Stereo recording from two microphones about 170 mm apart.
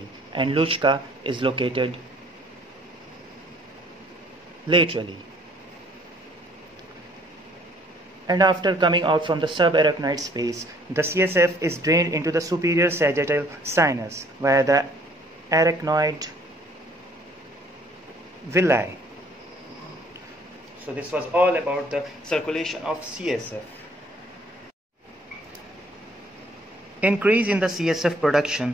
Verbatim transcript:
and Luchka is located laterally. And after coming out from the subarachnoid space, the C S F is drained into the superior sagittal sinus via the arachnoid villi. So this was all about the circulation of C S F. Increase in the C S F production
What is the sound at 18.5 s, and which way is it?
Speech, 15° right (ahead or behind).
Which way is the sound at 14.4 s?
20° right (ahead or behind).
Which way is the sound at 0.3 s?
30° right (ahead or behind).